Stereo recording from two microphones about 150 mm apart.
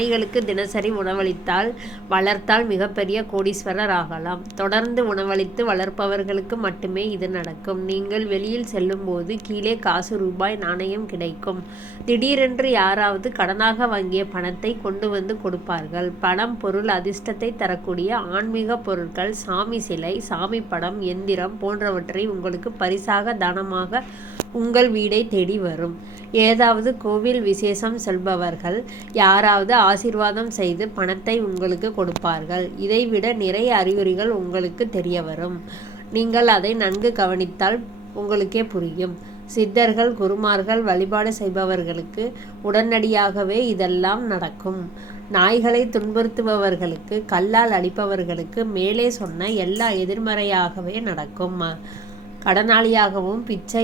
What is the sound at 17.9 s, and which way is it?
A woman's voice, 15° right (ahead or behind).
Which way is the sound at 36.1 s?
15° right (ahead or behind).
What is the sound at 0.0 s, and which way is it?
A woman's voice, 5° right (ahead or behind).